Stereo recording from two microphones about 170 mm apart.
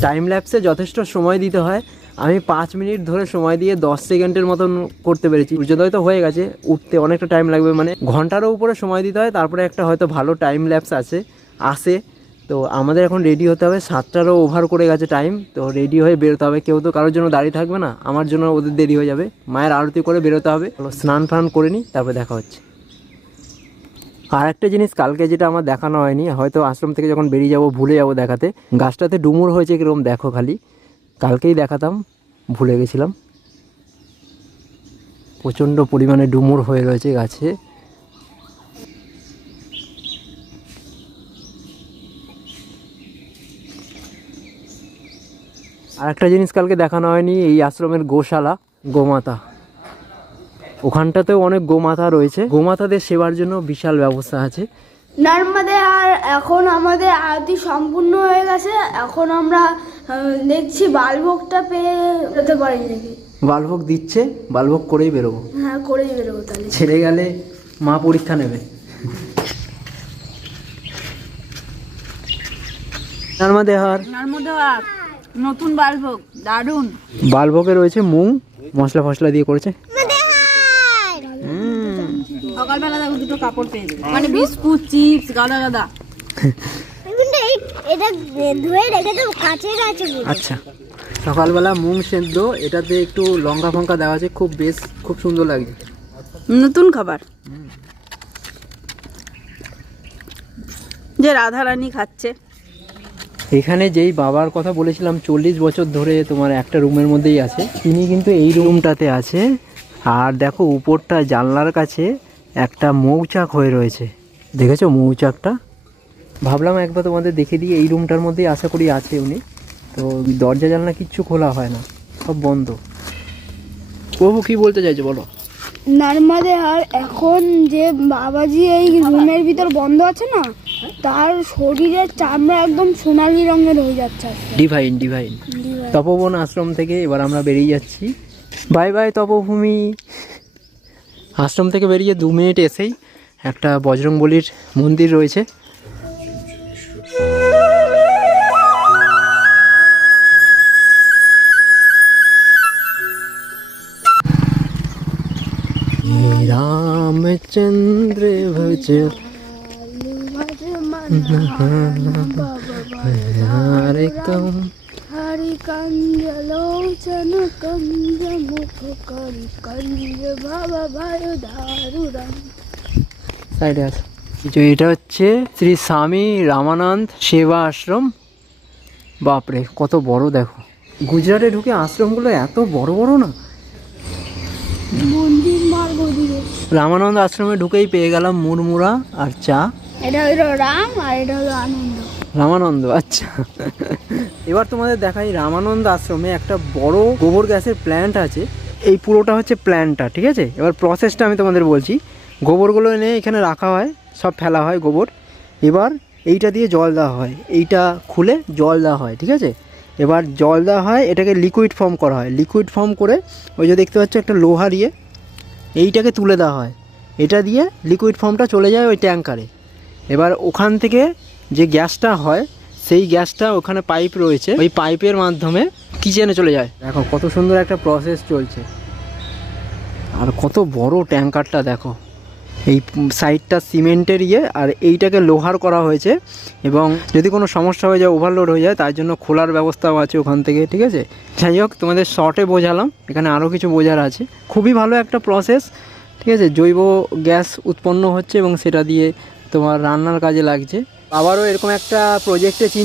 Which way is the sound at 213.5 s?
15° right (ahead or behind).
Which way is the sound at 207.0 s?
15° right (ahead or behind).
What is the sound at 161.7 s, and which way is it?
Speech, 60° right (ahead or behind).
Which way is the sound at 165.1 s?
Centre (ahead or behind).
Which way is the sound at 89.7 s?
35° right (ahead or behind).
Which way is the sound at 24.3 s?
5° right (ahead or behind).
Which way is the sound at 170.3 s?
10° right (ahead or behind).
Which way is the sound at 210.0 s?
10° right (ahead or behind).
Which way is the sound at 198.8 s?
5° right (ahead or behind).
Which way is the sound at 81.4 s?
15° right (ahead or behind).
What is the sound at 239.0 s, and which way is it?
Speech, 5° right (ahead or behind).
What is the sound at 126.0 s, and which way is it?
Speech, 40° right (ahead or behind).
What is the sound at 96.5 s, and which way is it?
A woman's voice, 5° right (ahead or behind).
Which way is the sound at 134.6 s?
30° right (ahead or behind).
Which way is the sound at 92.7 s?
15° right (ahead or behind).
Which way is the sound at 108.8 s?
15° right (ahead or behind).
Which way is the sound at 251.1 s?
15° right (ahead or behind).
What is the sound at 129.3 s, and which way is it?
Speech, 50° right (ahead or behind).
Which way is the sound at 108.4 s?
35° right (ahead or behind).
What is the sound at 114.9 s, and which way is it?
Speech, 5° right (ahead or behind).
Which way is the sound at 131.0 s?
45° right (ahead or behind).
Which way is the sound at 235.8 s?
15° right (ahead or behind).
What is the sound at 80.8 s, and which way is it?
Babbling, 40° right (ahead or behind).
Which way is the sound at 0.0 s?
Centre (ahead or behind).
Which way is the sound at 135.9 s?
15° right (ahead or behind).